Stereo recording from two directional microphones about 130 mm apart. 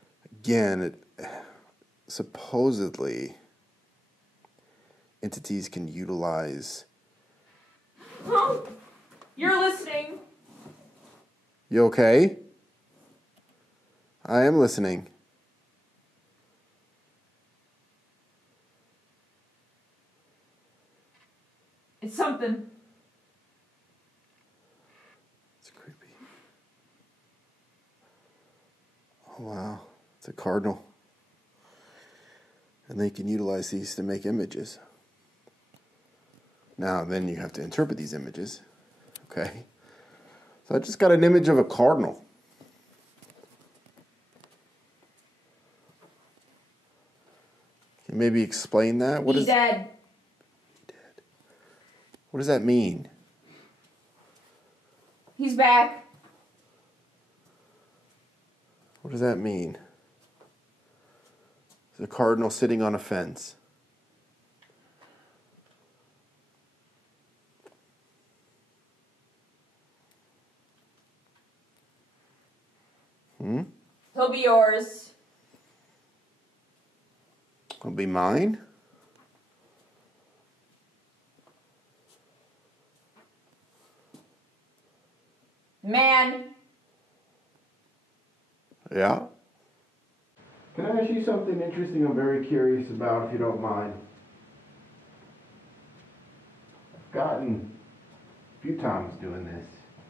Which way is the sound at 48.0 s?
Centre (ahead or behind).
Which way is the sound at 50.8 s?
Centre (ahead or behind).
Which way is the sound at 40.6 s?
5° left (ahead or behind).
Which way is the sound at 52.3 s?
Centre (ahead or behind).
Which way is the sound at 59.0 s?
5° left (ahead or behind).